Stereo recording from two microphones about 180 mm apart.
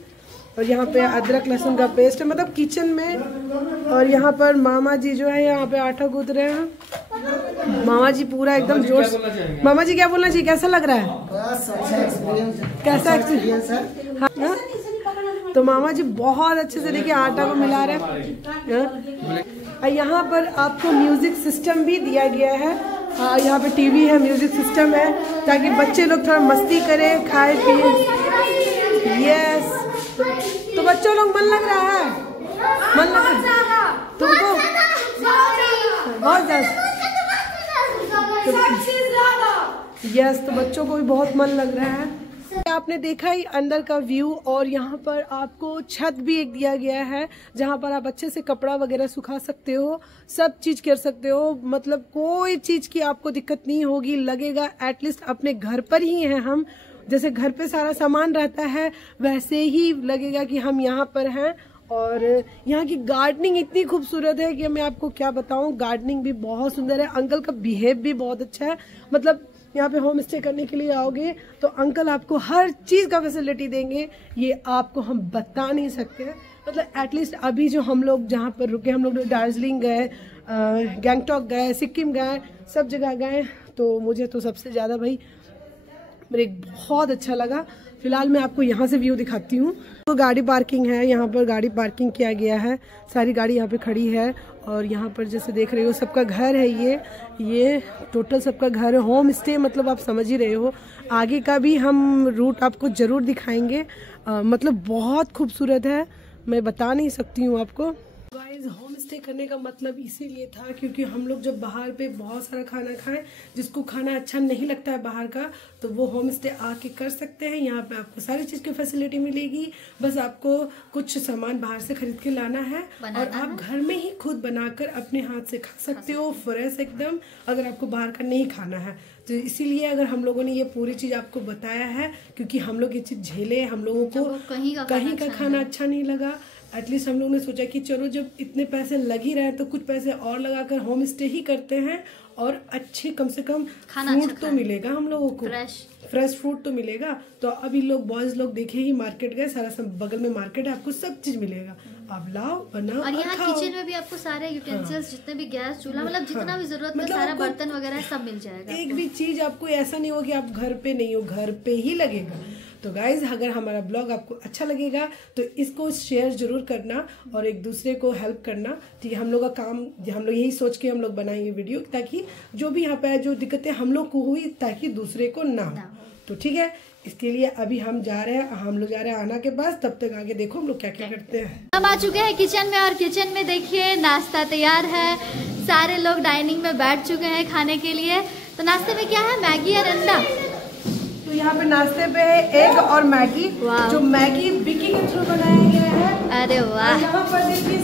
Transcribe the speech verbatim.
और यहाँ पे अदरक लहसुन का पेस्ट है, मतलब किचन में। और यहाँ पर मामा जी जो है यहाँ पे आटा गूंथ रहे हैं। मामा जी पूरा एकदम जोश। मामा जी क्या बोलना चाहिए, कैसा लग रहा है? कैसा एक्सपीरियंस है? हाँ? तो मामा जी बहुत अच्छे से देखिए आटा को मिला रहे हैं। यहाँ पर आपको म्यूजिक सिस्टम भी दिया गया है। हाँ, यहाँ पे टीवी है, म्यूजिक सिस्टम है, ताकि बच्चे लोग थोड़ा मस्ती करें, खाए पिए। यस, तो, तो बच्चों लोग मन लग रहा है? मन लग रहा है तुमको? बहुत ज्यादा। यस, तो बच्चों को भी बहुत मन लग रहा है। आपने देखा ही अंदर का व्यू। और यहाँ पर आपको छत भी एक दिया गया है, जहाँ पर आप अच्छे से कपड़ा वगैरह सुखा सकते हो, सब चीज कर सकते हो। मतलब कोई चीज की आपको दिक्कत नहीं होगी, लगेगा एटलीस्ट अपने घर पर ही हैं हम। जैसे घर पे सारा सामान रहता है वैसे ही लगेगा कि हम यहाँ पर हैं। और यहाँ की गार्डनिंग इतनी खूबसूरत है कि मैं आपको क्या बताऊँ। गार्डनिंग भी बहुत सुंदर है। अंकल का बिहेव भी बहुत अच्छा है। मतलब यहाँ पे होम स्टे करने के लिए आओगे तो अंकल आपको हर चीज़ का फैसिलिटी देंगे, ये आपको हम बता नहीं सकते हैं। मतलब एटलीस्ट अभी जो हम लोग जहाँ पर रुके, हम लोग दार्जिलिंग गए, गैंगटॉक गए, सिक्किम गए, सब जगह गए, तो मुझे तो सबसे ज़्यादा भाई मेरे बहुत अच्छा लगा। फिलहाल मैं आपको यहाँ से व्यू दिखाती हूँ। तो गाड़ी पार्किंग है, यहाँ पर गाड़ी पार्किंग किया गया है, सारी गाड़ी यहाँ पे खड़ी है। और यहाँ पर जैसे देख रहे हो सबका घर है, ये ये टोटल सबका घर है। होम स्टे मतलब आप समझ ही रहे हो। आगे का भी हम रूट आपको ज़रूर दिखाएंगे। आ, मतलब बहुत खूबसूरत है, मैं बता नहीं सकती हूँ आपको। गाइस, होम स्टे करने का मतलब इसीलिए था क्योंकि हम लोग जब बाहर पे बहुत सारा खाना खाएं, जिसको खाना अच्छा नहीं लगता है बाहर का, तो वो होम स्टे आके कर सकते हैं। यहाँ पे आपको सारी चीज़ की फैसिलिटी मिलेगी। बस आपको कुछ सामान बाहर से खरीद के लाना है और आप घर में ही खुद बनाकर अपने हाथ से खा सकते हो, फ्रेश एकदम, अगर आपको बाहर का नहीं खाना है। तो इसीलिए अगर हम लोगों ने ये पूरी चीज़ आपको बताया है क्योंकि हम लोग ये चीज़ झेले, हम लोगों को कहीं का कहीं का खाना अच्छा नहीं लगा। एटलीस्ट हम लोगों ने सोचा कि चलो जब इतने पैसे लग ही रहे हैं तो कुछ पैसे और लगाकर होम स्टे ही करते हैं और अच्छे कम से कम फूड तो मिलेगा हम लोगों को, फ्रेश फ्रेश फूड तो मिलेगा। तो अभी लोग बॉयज लोग देखे ही मार्केट गए, सारा सब बगल में मार्केट है, आपको सब चीज मिलेगा, आप लाओ बनाओ। और यहाँ किचन में भी आपको सारे यूटेंसिल्स, हाँ, जितने भी गैस चूल्हा, मतलब जितना हाँ, भी जरूरत मतलब सारा बर्तन वगैरह सब मिल जाएगा। एक भी चीज आपको ऐसा नहीं हो कि आप घर पे नहीं हो, घर पे ही लगेगा। तो गाइज, अगर हमारा ब्लॉग आपको अच्छा लगेगा तो इसको शेयर जरूर करना और एक दूसरे को हेल्प करना। ठीक है, हम लोग का काम, हम लोग यही सोच के हम लोग बनाएंगे वीडियो, ताकि जो भी यहाँ पे जो दिक्कतें हम लोग को हुई ताकि दूसरे को ना हो। तो ठीक है, इसके लिए अभी हम जा रहे हैं, हम लोग जा रहे हैं आना के पास। तब तक आगे देखो हम लोग क्या क्या करते हैं। हम आ चुके हैं किचन में और किचन में देखिए नाश्ता तैयार है। सारे लोग डाइनिंग में बैठ चुके हैं खाने के लिए। तो नाश्ते में क्या है, मैगी और अंडा। तो यहाँ पे नाश्ते पे है एग और मैगी, जो मैगी विकी के थ्रू बनाया गया है। अरे वाह। यहाँ पर देखिए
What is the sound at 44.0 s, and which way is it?
Speech, centre (ahead or behind).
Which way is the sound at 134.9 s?
30° left (ahead or behind).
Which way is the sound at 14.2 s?
Centre (ahead or behind).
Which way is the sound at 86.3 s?
Centre (ahead or behind).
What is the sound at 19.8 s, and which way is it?
A woman's voice, 10° left (ahead or behind).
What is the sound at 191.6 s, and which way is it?
A woman's voice, 10° right (ahead or behind).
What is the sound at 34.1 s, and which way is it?
A child's voice, 5° right (ahead or behind).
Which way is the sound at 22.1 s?
Centre (ahead or behind).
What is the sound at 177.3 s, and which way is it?
Speech, 30° left (ahead or behind).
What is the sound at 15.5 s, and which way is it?
A woman's voice, 5° left (ahead or behind).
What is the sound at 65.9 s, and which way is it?
Speech, 10° left (ahead or behind).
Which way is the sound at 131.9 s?
25° left (ahead or behind).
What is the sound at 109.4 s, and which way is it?
Speech, 30° left (ahead or behind).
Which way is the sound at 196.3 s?
Centre (ahead or behind).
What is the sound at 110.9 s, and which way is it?
A woman's voice, 30° left (ahead or behind).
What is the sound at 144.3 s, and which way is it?
Speech, 30° left (ahead or behind).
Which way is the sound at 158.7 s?
30° left (ahead or behind).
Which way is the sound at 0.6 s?
Centre (ahead or behind).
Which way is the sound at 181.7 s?
5° right (ahead or behind).